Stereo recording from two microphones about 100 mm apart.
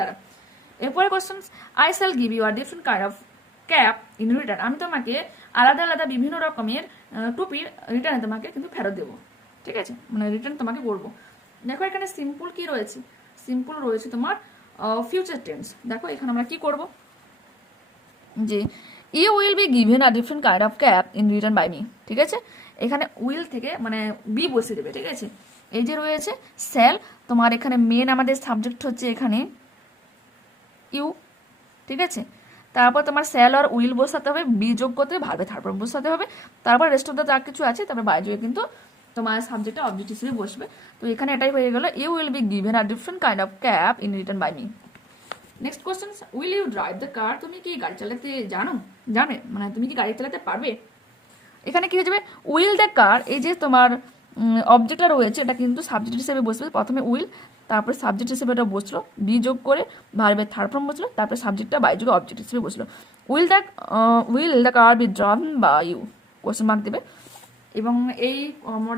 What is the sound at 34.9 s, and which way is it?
A woman's voice, 40° left (ahead or behind).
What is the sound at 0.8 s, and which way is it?
A woman's voice, 30° left (ahead or behind).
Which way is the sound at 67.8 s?
25° left (ahead or behind).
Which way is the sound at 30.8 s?
35° left (ahead or behind).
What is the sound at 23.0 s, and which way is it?
A woman's voice, 25° left (ahead or behind).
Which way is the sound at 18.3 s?
45° left (ahead or behind).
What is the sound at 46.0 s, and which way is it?
A woman's voice, 40° left (ahead or behind).